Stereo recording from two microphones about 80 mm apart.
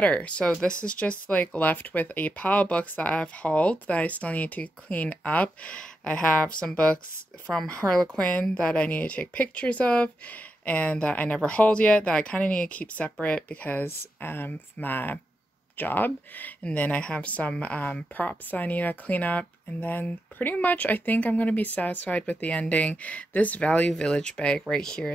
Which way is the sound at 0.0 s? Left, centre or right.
Centre.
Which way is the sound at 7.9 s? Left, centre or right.
Centre.